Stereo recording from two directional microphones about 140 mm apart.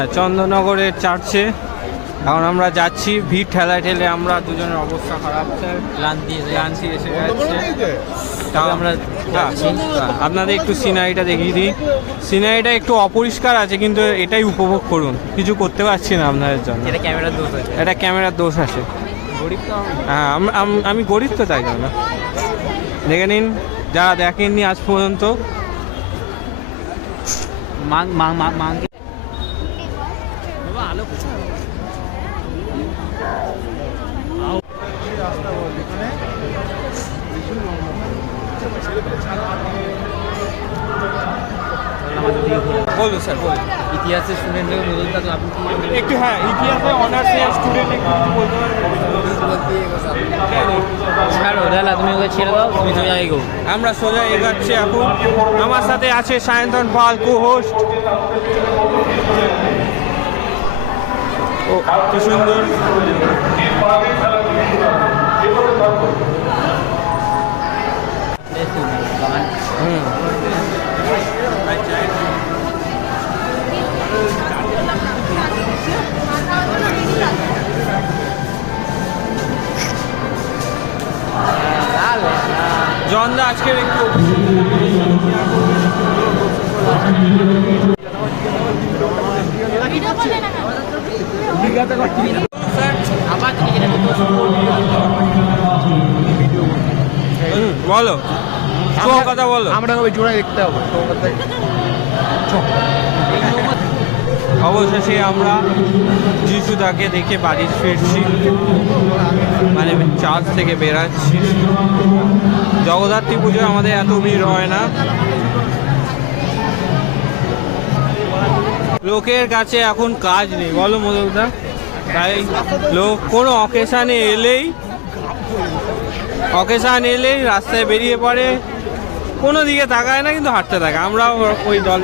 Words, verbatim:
চন্দননগরের চার্চে এখন আমরা যাচ্ছি, ভিড় ঠেলায় ঠেলে আমরা দুজনের অবস্থা খারাপ, ক্লান্তি ক্লান্তি এসে যাচ্ছে। তাও আমরা আপনাদের একটু সিনারিটা দেখিয়ে দিই। সিনারিটা একটু অপরিষ্কার আছে, কিন্তু এটাই উপভোগ করুন, কিছু করতে পারছি না আপনাদের জন্য। এটা ক্যামেরার দোষ আছে, এটা ক্যামেরার দোষ আছে। গরিব তো হ্যাঁ, আমি গরিব তো, তাই জন্য দেখে নিন যারা দেখেননি আজ পর্যন্ত। বলুন স্যার, বলুন। ইতিহাসের স্টুডেন্টদের নতুন থাকলে আপনি একটু, হ্যাঁ ইতিহাসে অনার্স নেওয়া স্টুডেন্ট একটু বলতে পারবেন? দাদা তুমি ওকে ছেড়ে দাও, তুমি সোজা এগো। আমরা সোজা এগাচ্ছি এখন। আমার সাথে আছে সায়ন্তন পাল, কো হোস্ট। ও কি সুন্দর। হুম জনদা আজকের একটু বলো, কথা বলো। আমরা ওই জোড়ায় দেখতে হবে। অবশেষে আমরা যিশুদাকে দেখে বাড়ি ফিরছি, মানে চার্চ থেকে বেরাচ্ছি। জগদ্ধাত্রী পুজো আমাদের এত ভিড় হয় না। লোকের কাছে এখন কাজ নেই, বলো মধুদা, তাই লোক কোনো অকেশানে এলেই অকেশান এলেই রাস্তায় বেরিয়ে পড়ে, কোনো দিকে তাকায় না, কিন্তু হাঁটতে থাকে। আমরাও ওই দলে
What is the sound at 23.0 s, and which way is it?
Speech, 10° left (ahead or behind).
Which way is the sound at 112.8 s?
10° left (ahead or behind).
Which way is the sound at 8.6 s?
20° left (ahead or behind).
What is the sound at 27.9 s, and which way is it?
Speech, 20° right (ahead or behind).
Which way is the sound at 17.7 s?
20° left (ahead or behind).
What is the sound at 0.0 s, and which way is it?
Speech, 20° left (ahead or behind).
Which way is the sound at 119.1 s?
20° left (ahead or behind).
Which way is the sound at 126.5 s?
35° left (ahead or behind).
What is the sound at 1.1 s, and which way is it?
A man's voice, 15° left (ahead or behind).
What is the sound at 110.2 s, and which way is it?
Speech, centre (ahead or behind).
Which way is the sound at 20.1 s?
15° left (ahead or behind).